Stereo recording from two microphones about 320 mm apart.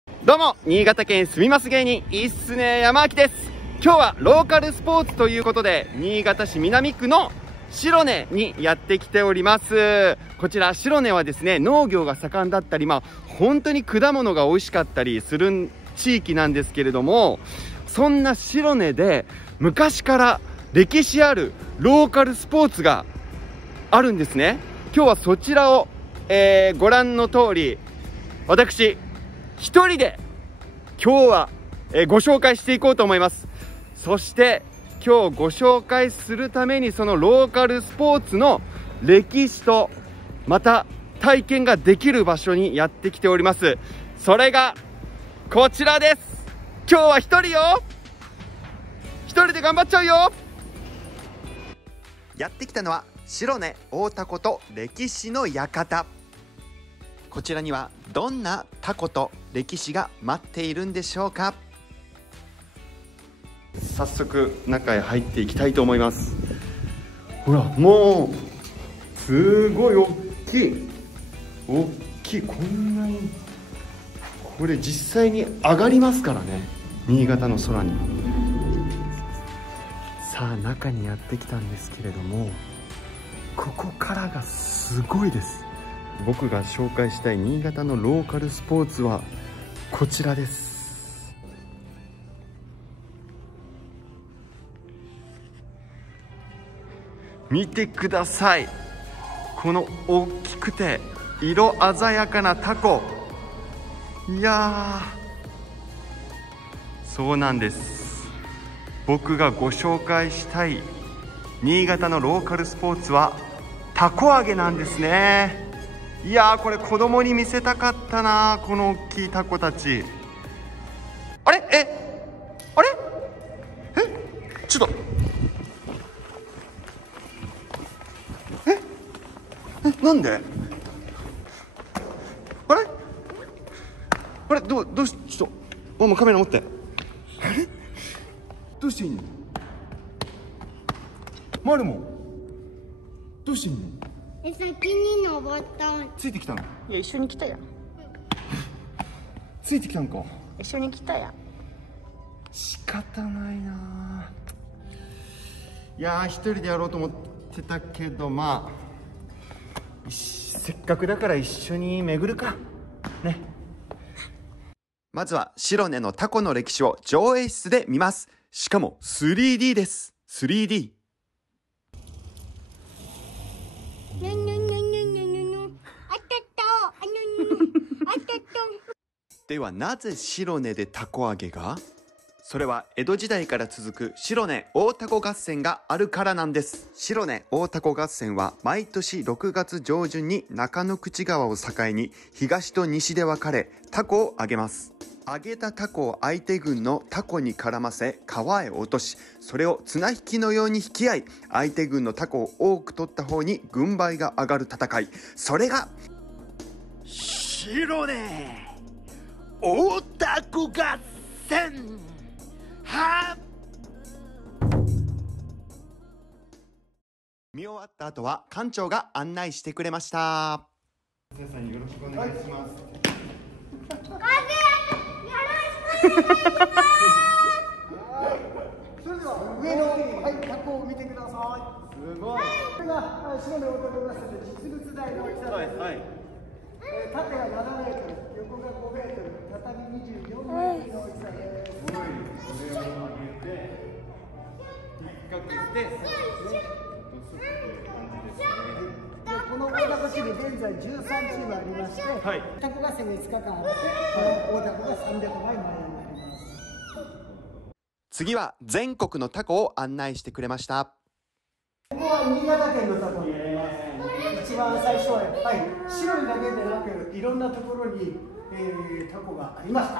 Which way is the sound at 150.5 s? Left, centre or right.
Centre.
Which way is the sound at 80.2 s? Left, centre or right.
Centre.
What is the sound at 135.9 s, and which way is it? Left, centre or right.
Speech, centre.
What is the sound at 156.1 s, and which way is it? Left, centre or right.
A man's voice, centre.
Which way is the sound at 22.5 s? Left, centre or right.
Centre.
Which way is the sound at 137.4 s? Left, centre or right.
Right.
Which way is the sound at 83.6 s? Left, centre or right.
Centre.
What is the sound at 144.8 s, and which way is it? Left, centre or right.
Speech, centre.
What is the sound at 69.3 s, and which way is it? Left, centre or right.
A woman's voice, centre.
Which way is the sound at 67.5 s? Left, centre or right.
Centre.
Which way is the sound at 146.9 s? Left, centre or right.
Centre.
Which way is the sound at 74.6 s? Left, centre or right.
Centre.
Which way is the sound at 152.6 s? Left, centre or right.
Left.